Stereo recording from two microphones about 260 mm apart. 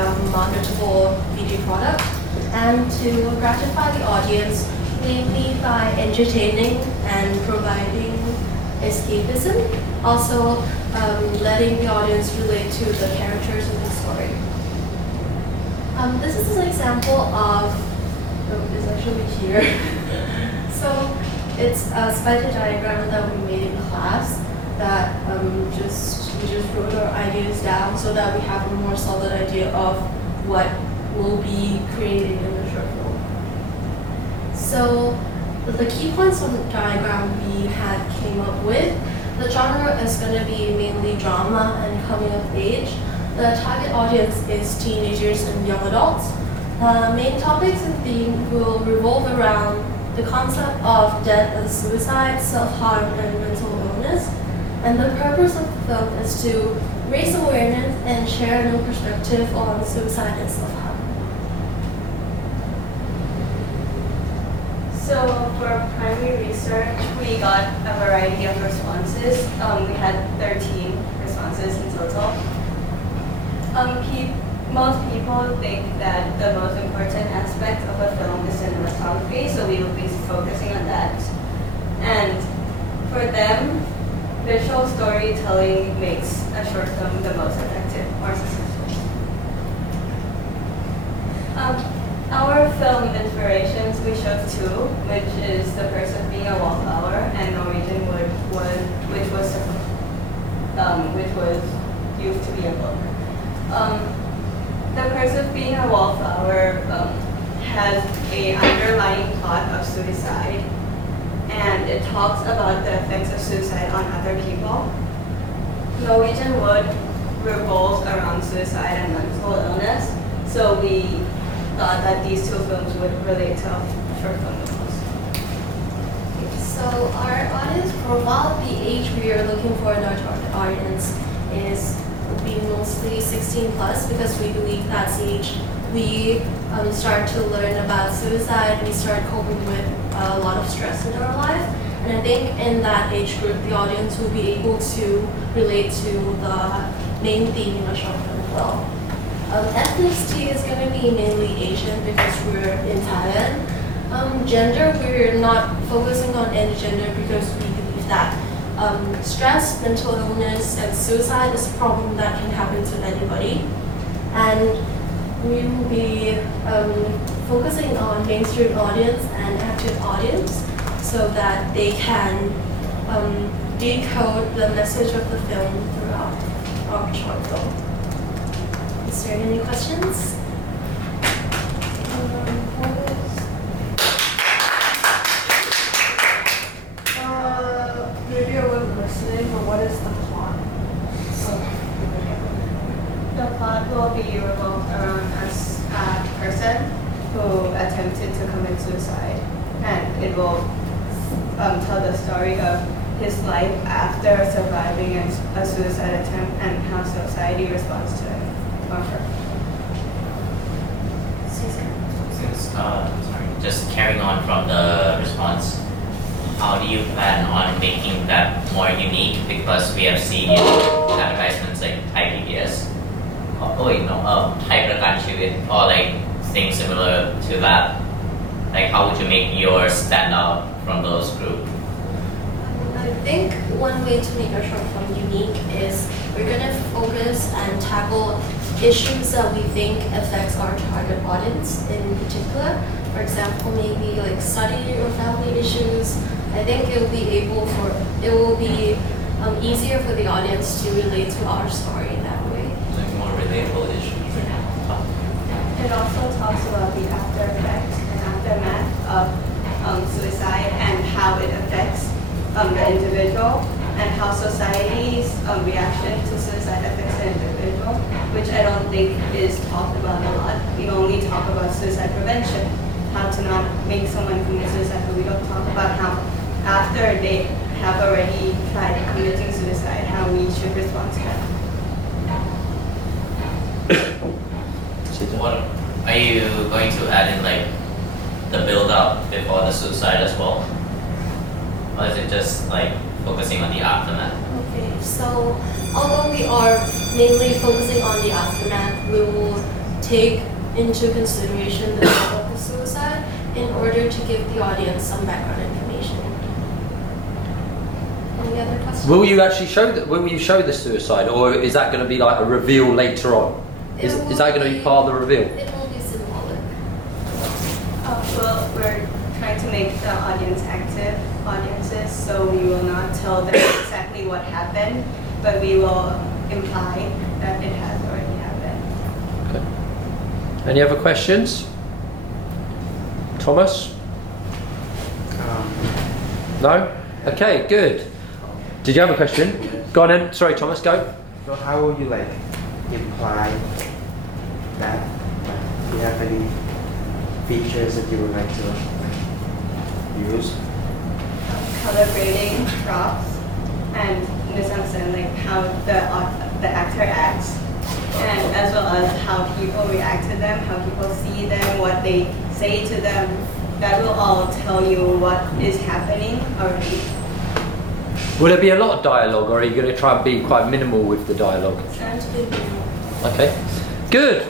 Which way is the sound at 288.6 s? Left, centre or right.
Centre.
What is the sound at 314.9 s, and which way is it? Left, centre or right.
Speech, left.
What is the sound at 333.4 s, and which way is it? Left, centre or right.
Speech, left.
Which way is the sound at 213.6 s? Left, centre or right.
Centre.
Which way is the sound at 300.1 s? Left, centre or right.
Centre.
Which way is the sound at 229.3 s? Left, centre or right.
Centre.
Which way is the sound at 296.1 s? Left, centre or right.
Centre.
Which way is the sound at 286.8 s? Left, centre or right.
Centre.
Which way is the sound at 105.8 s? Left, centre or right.
Left.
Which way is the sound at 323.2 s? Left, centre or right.
Centre.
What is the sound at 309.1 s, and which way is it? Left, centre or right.
Speech, centre.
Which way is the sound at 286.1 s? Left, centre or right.
Centre.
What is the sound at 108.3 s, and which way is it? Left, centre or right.
A woman's voice, centre.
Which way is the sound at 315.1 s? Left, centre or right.
Centre.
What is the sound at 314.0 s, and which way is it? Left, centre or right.
Speech, centre.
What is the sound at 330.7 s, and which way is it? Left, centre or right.
Speech, centre.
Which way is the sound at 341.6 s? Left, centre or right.
Centre.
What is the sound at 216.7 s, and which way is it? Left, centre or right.
Speech, centre.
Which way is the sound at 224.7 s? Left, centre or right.
Centre.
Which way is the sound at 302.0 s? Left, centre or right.
Centre.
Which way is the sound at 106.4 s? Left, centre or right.
Centre.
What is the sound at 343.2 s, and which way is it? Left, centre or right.
Speech, centre.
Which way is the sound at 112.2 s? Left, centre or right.
Centre.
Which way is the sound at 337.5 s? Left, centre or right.
Centre.